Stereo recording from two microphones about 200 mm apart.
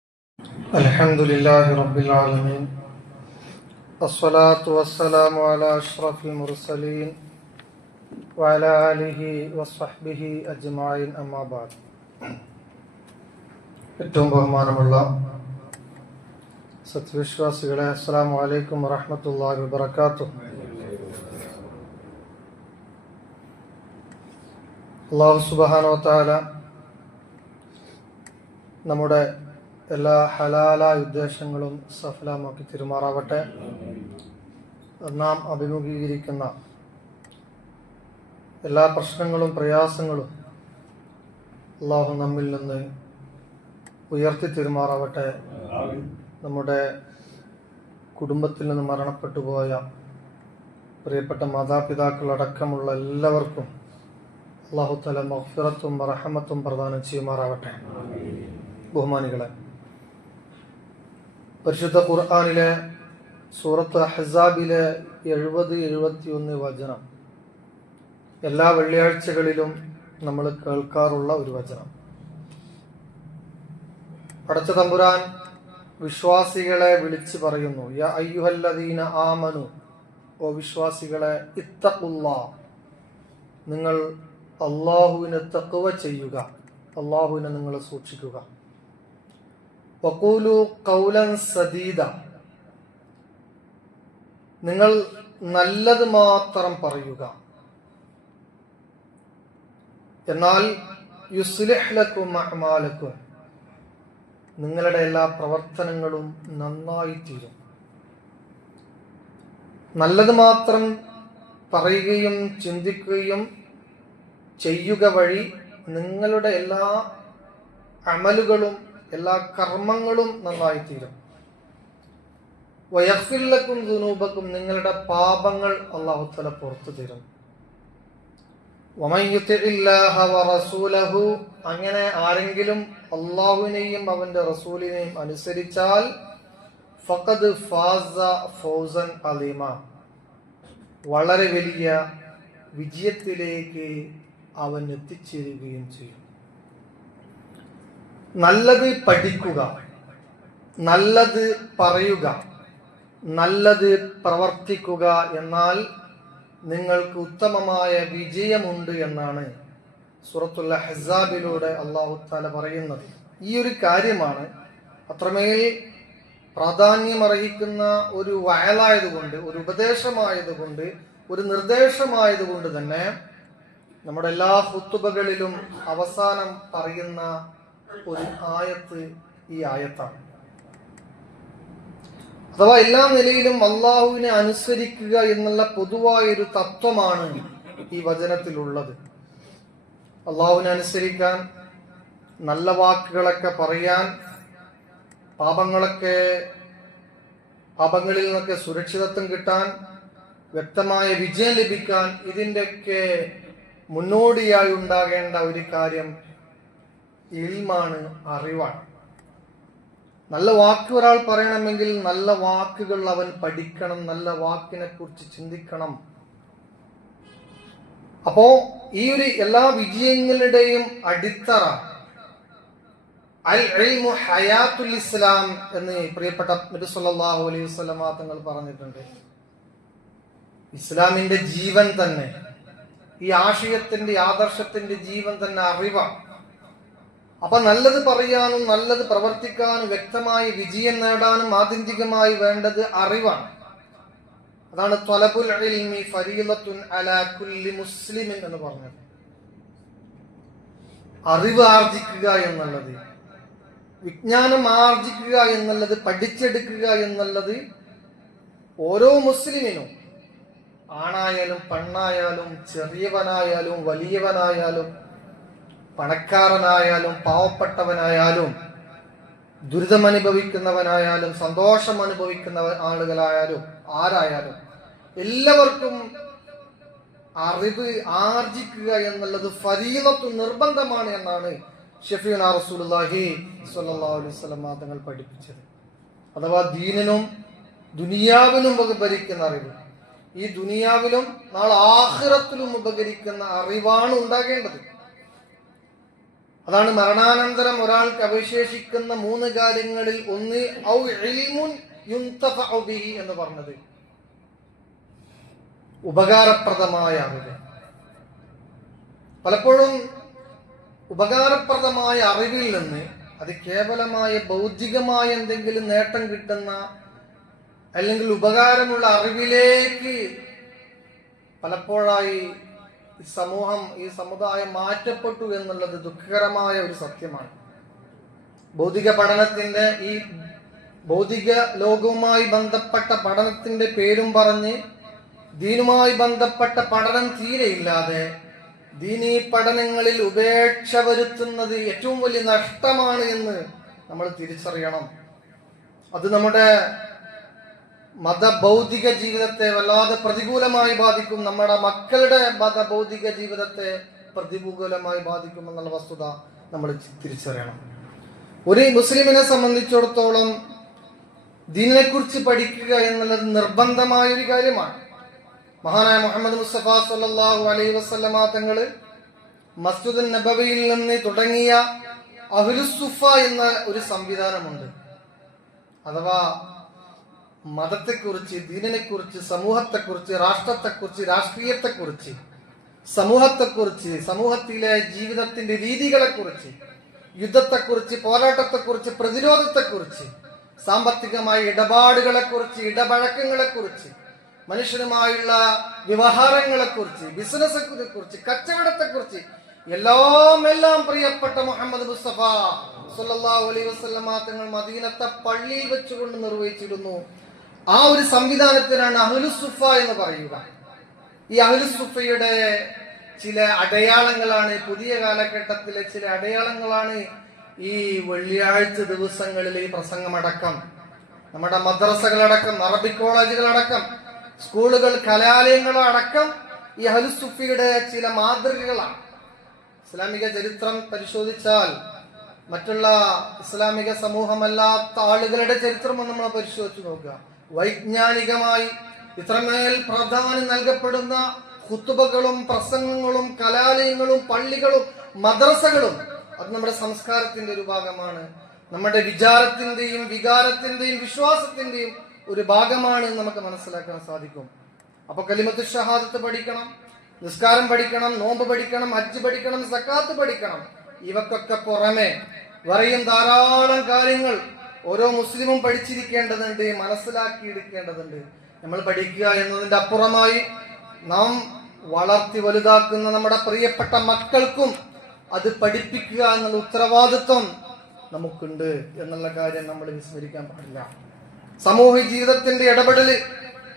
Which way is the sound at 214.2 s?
20° left (ahead or behind).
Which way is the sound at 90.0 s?
20° left (ahead or behind).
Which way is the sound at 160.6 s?
20° left (ahead or behind).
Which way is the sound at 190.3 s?
20° left (ahead or behind).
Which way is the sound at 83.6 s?
15° left (ahead or behind).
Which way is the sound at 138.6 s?
20° left (ahead or behind).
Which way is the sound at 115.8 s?
15° left (ahead or behind).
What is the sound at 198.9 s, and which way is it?
Speech, 25° left (ahead or behind).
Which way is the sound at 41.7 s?
20° left (ahead or behind).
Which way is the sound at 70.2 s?
10° left (ahead or behind).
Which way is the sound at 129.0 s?
15° left (ahead or behind).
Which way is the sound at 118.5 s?
15° left (ahead or behind).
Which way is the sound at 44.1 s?
15° left (ahead or behind).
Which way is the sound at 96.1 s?
20° left (ahead or behind).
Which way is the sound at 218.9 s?
20° left (ahead or behind).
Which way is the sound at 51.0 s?
20° left (ahead or behind).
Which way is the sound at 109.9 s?
15° left (ahead or behind).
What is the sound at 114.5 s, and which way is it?
A man's voice, 15° left (ahead or behind).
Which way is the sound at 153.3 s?
10° left (ahead or behind).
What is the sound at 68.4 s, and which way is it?
Speech, 15° left (ahead or behind).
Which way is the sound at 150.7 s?
15° left (ahead or behind).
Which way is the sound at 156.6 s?
25° left (ahead or behind).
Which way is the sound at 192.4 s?
15° left (ahead or behind).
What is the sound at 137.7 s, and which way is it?
Speech, 20° left (ahead or behind).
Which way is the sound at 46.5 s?
15° left (ahead or behind).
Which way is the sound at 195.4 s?
20° left (ahead or behind).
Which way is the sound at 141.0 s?
15° left (ahead or behind).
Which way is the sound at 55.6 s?
15° left (ahead or behind).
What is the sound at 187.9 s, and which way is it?
Speech, 20° left (ahead or behind).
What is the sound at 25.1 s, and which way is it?
Speech, 20° left (ahead or behind).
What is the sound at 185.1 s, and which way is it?
Speech, 20° left (ahead or behind).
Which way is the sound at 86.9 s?
15° left (ahead or behind).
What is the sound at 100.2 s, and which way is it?
A man's voice, 20° left (ahead or behind).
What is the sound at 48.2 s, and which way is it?
Speech, 15° left (ahead or behind).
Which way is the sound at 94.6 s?
15° left (ahead or behind).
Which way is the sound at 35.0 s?
20° left (ahead or behind).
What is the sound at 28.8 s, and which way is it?
Speech, 15° left (ahead or behind).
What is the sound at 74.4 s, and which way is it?
A man's voice, 15° left (ahead or behind).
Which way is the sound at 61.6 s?
15° left (ahead or behind).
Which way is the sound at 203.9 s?
20° left (ahead or behind).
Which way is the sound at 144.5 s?
20° left (ahead or behind).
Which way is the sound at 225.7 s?
20° left (ahead or behind).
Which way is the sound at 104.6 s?
15° left (ahead or behind).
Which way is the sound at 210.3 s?
20° left (ahead or behind).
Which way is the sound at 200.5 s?
20° left (ahead or behind).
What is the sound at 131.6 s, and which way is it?
A man's voice, 15° left (ahead or behind).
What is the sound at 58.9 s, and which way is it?
A man's voice, 20° left (ahead or behind).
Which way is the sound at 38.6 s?
15° left (ahead or behind).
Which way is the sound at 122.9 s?
20° left (ahead or behind).